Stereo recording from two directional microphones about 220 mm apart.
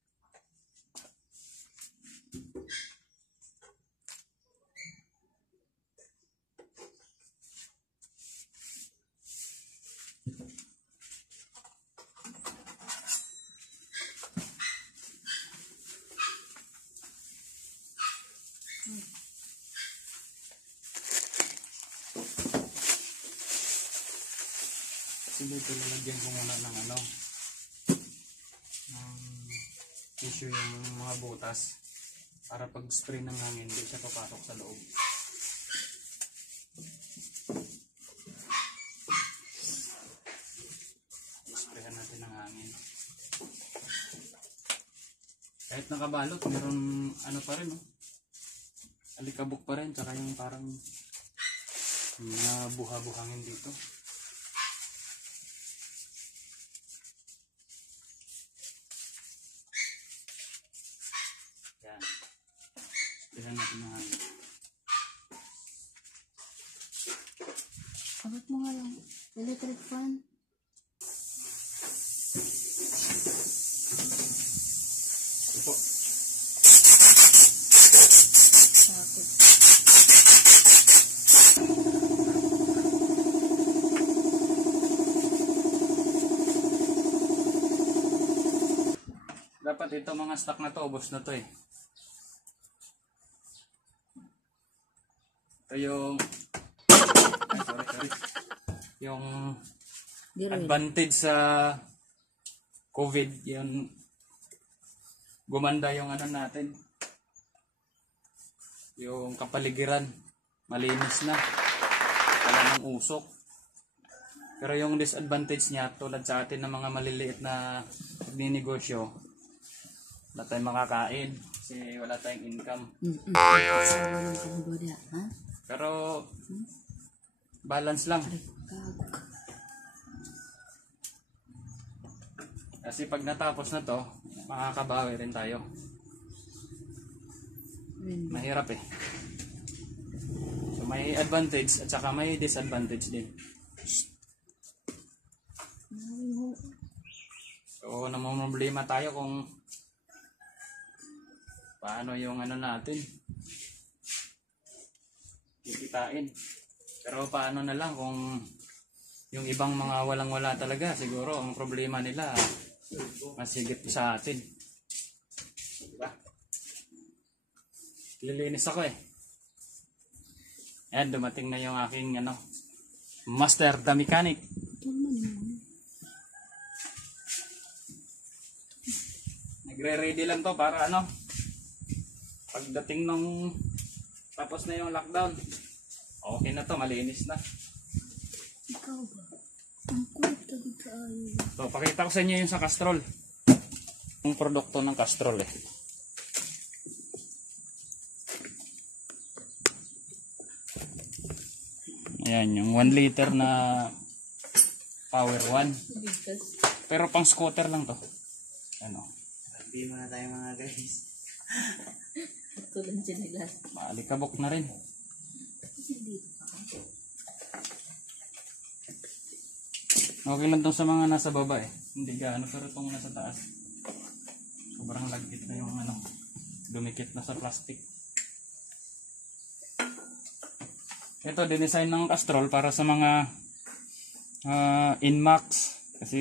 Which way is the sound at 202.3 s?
45° left (ahead or behind).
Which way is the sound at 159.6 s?
10° right (ahead or behind).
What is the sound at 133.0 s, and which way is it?
A man's voice, 10° right (ahead or behind).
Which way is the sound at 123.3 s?
Centre (ahead or behind).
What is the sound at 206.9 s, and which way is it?
Speech, 25° left (ahead or behind).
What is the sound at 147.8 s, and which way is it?
A man's voice, 10° right (ahead or behind).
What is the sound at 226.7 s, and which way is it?
Speech, 25° left (ahead or behind).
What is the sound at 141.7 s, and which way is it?
A man's voice, 15° right (ahead or behind).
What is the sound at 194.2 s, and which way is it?
Speech, 10° left (ahead or behind).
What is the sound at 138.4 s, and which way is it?
A man's voice, 15° right (ahead or behind).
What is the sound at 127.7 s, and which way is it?
A man's voice, 10° right (ahead or behind).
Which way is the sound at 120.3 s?
10° right (ahead or behind).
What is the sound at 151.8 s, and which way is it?
A man's voice, 10° right (ahead or behind).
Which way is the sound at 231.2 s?
20° left (ahead or behind).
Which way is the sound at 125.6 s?
15° right (ahead or behind).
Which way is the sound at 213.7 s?
25° left (ahead or behind).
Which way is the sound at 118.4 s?
10° right (ahead or behind).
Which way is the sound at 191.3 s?
5° right (ahead or behind).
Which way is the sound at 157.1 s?
15° right (ahead or behind).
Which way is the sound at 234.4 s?
35° left (ahead or behind).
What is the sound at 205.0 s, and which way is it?
Speech, 25° left (ahead or behind).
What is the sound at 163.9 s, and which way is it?
A man's voice, 15° right (ahead or behind).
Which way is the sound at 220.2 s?
25° left (ahead or behind).